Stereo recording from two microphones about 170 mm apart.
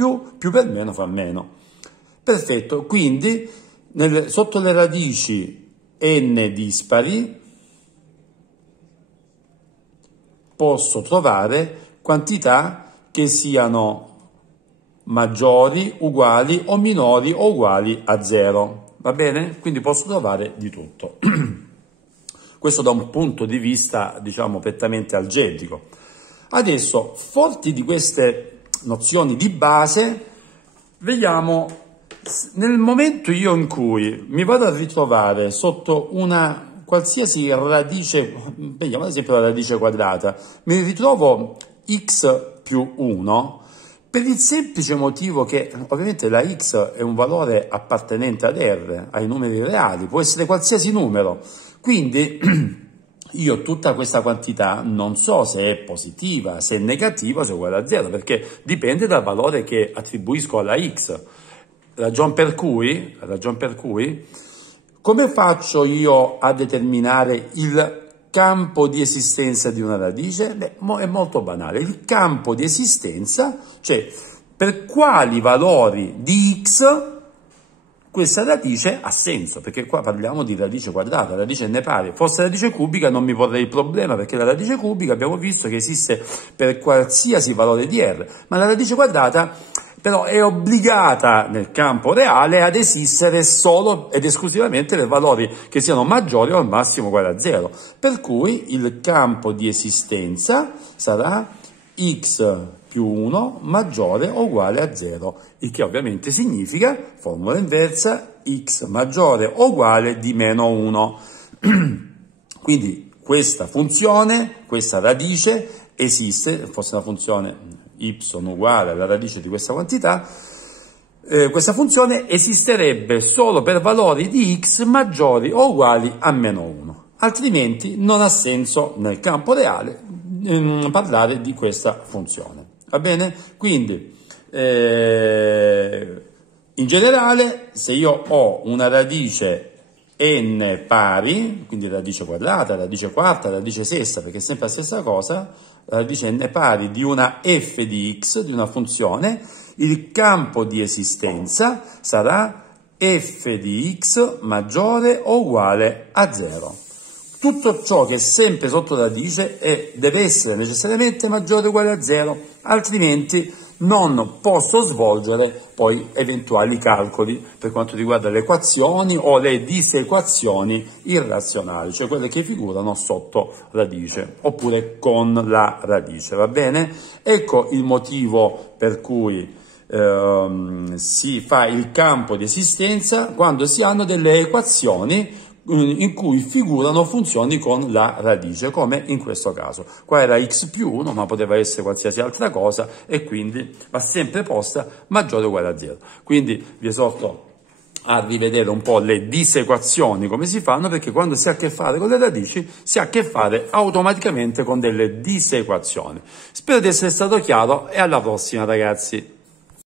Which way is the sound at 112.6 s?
20° left (ahead or behind).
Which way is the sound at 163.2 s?
20° left (ahead or behind).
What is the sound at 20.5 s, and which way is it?
Speech, 55° left (ahead or behind).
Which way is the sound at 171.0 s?
20° left (ahead or behind).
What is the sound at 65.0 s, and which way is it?
A man's voice, 25° left (ahead or behind).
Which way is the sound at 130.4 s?
35° left (ahead or behind).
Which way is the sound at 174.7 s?
35° left (ahead or behind).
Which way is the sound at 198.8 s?
5° right (ahead or behind).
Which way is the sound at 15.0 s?
30° left (ahead or behind).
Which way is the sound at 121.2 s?
20° left (ahead or behind).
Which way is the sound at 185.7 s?
40° left (ahead or behind).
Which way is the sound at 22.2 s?
25° left (ahead or behind).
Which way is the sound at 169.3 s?
10° left (ahead or behind).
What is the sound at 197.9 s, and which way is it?
Speech, 40° left (ahead or behind).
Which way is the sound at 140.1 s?
25° left (ahead or behind).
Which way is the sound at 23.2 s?
10° left (ahead or behind).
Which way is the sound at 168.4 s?
20° left (ahead or behind).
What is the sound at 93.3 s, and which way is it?
A man's voice, 20° left (ahead or behind).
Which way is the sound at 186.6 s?
25° left (ahead or behind).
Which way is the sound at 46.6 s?
20° left (ahead or behind).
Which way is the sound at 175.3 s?
15° left (ahead or behind).